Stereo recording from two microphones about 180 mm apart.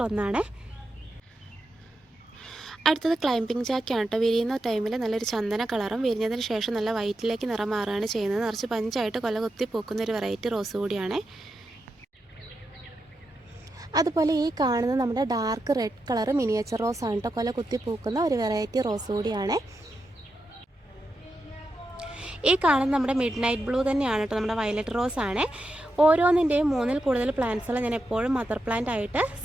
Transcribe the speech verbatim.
ഒന്നാണ്. അടുത്തത് ക്ലൈംബിംഗ് ജാക്കാണ് കേട്ടോ. വിരിയുന്ന ടൈമിൽ നല്ലൊരു ചന്ദന കളറും വിരിഞ്ഞതിന് ശേഷം നല്ല വൈറ്റിലേക്ക് നിറം മാറുകയാണ് ചെയ്യുന്നത്. നിറച്ച് പഞ്ചായിട്ട് കൊല കുത്തി പൂക്കുന്ന ഒരു വെറൈറ്റി റോസ് കൂടിയാണ്. അതുപോലെ ഈ കാണുന്നത് നമ്മുടെ dark red colour miniature rose ആണ് കേട്ടോ. കൊല കുത്തി പൂക്കുന്ന ഒരു വെറൈറ്റി റോസ് കൂടിയാണ്. ഈ കാണുന്നത് നമ്മുടെ മിഡ് നൈറ്റ് ബ്ലൂ തന്നെയാണ് കേട്ടോ. നമ്മുടെ വയലറ്റ് റോസ് ആണ്. ഓരോന്നിൻ്റെയും മൂന്നിൽ കൂടുതൽ പ്ലാന്റ്സുകൾ ഞാൻ എപ്പോഴും മദർ പ്ലാന്റ് ആയിട്ട്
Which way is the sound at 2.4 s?
Centre (ahead or behind).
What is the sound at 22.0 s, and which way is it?
A woman's voice, 5° right (ahead or behind).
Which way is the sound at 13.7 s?
20° right (ahead or behind).